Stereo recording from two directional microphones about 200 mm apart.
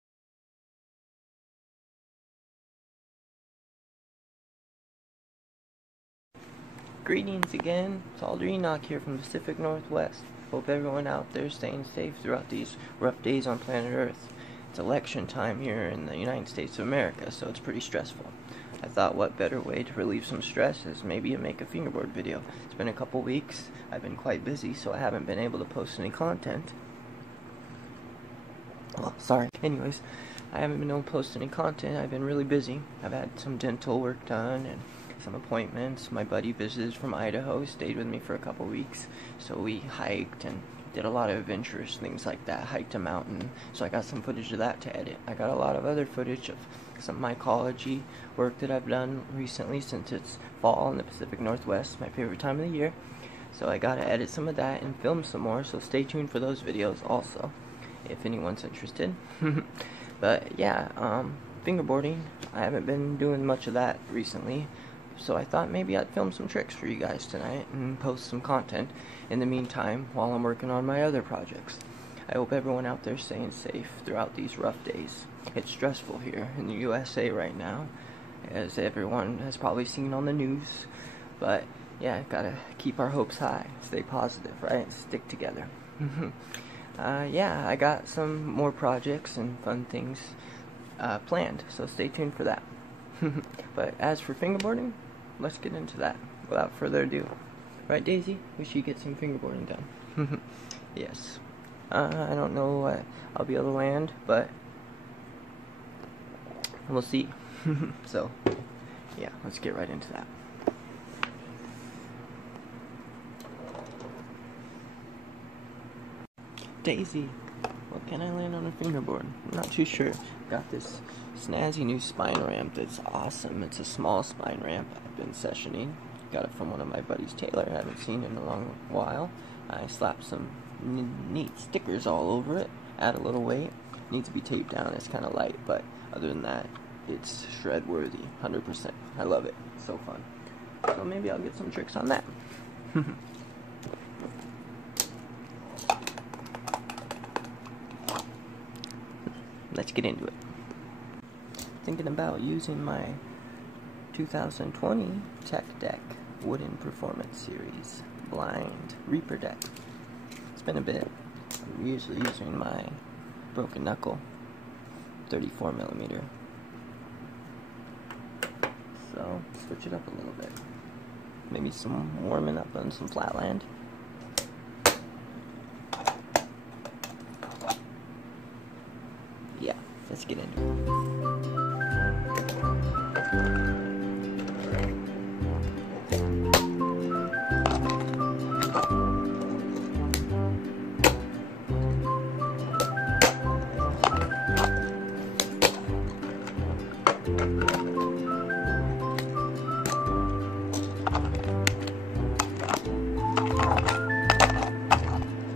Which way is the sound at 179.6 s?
25° right (ahead or behind).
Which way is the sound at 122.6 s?
35° right (ahead or behind).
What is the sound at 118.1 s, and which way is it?
Speech, 25° right (ahead or behind).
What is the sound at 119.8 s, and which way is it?
Speech, 30° right (ahead or behind).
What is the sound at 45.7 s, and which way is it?
Speech, 5° right (ahead or behind).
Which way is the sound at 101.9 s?
10° right (ahead or behind).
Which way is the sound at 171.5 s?
20° right (ahead or behind).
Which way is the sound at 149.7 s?
5° right (ahead or behind).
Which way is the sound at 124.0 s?
25° right (ahead or behind).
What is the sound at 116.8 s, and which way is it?
Speech, 40° right (ahead or behind).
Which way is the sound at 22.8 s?
5° right (ahead or behind).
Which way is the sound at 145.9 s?
5° right (ahead or behind).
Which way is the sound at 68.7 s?
5° right (ahead or behind).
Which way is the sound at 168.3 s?
20° left (ahead or behind).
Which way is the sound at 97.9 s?
50° right (ahead or behind).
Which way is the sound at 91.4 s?
5° right (ahead or behind).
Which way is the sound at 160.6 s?
20° right (ahead or behind).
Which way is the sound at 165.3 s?
25° right (ahead or behind).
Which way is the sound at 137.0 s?
20° right (ahead or behind).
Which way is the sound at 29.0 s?
15° right (ahead or behind).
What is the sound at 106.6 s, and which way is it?
Speech, 5° right (ahead or behind).